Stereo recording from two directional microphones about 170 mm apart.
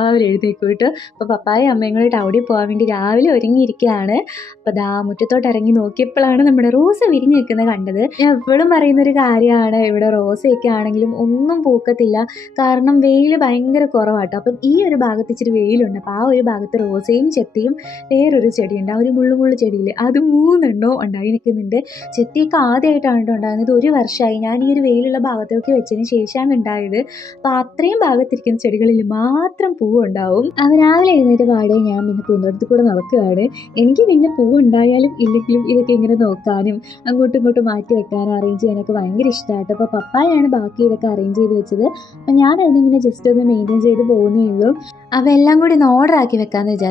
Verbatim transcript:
അവർ എഴുന്നേക്കും കേട്ടോ. അപ്പോൾ പപ്പായും അമ്മയും കൂടെ അവിടെ പോകാൻ വേണ്ടി രാവിലെ ഒരുങ്ങിയിരിക്കുകയാണ്. അപ്പോൾ ദാ മുറ്റത്തോട്ട് ഇറങ്ങി നോക്കിയപ്പോഴാണ് നമ്മുടെ റോസ വിരിഞ്ഞ് നിൽക്കുന്നത് കണ്ടത്. ഞാൻ എപ്പോഴും പറയുന്നൊരു കാര്യമാണ്, ഇവിടെ റോസയൊക്കെ ആണെങ്കിലും ഒന്നും പൂക്കത്തില്ല, കാരണം വെയിൽ ഭയങ്കര കുറവാട്ടോ. അപ്പം ഈ ഒരു ഭാഗത്ത് ഇച്ചിരി വെയിലുണ്ട്. അപ്പോൾ ആ ഒരു ഭാഗത്ത് റോസയും ചെത്തിയും വേറൊരു ചെടിയുണ്ട്, ആ ഒരു മുള്ളു മുള്ളു ചെടിയിൽ അത് മൂന്നെണ്ണവും ഉണ്ടായി നിൽക്കുന്നുണ്ട്. ചെത്തിയൊക്കെ ആദ്യമായിട്ടാണ് കേട്ടോ ഉണ്ടാകുന്നത്. ഒരു വർഷമായി ഞാൻ ഈ ഒരു വെയിലുള്ള ഭാഗത്തേക്ക് വെച്ചതിന് ശേഷമാണ് ഉണ്ടായത്. അപ്പോൾ അത്രയും ഭാഗത്തിരിക്കുന്ന ചെടികളിൽ മാത്രം പൂവുണ്ടാവും. അവർ രാവിലെ എഴുന്നേറ്റ് പാടെ ഞാൻ പിന്നെ പൂന്തോട്ടത്തിൽ കൂടെ നടക്കുകയാണ്. എനിക്ക് പിന്നെ പൂവുണ്ടായാലും ഇല്ലെങ്കിലും ഇതൊക്കെ ഇങ്ങനെ നോക്കാനും അങ്ങോട്ടും ഇങ്ങോട്ടും മാറ്റി വെക്കാനും അറേഞ്ച് ചെയ്യാനൊക്കെ ഭയങ്കര ഇഷ്ടമായിട്ട്. അപ്പോൾ പപ്പായാണ് ബാക്കി ഇതൊക്കെ അറേഞ്ച് ചെയ്ത് വെച്ചത്. അപ്പം ഞാൻ അതിനിങ്ങനെ ജസ്റ്റ് ഒന്ന് മെയിൻറ്റെയിൻ ചെയ്ത് പോകുന്നേ ഉള്ളൂ. അപ്പോൾ എല്ലാം കൂടി ഒന്ന് ഓർഡർ ആക്കി വെക്കാമെന്ന് വിചാരിച്ചു.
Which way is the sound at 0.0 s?
25° left (ahead or behind).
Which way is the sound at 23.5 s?
15° left (ahead or behind).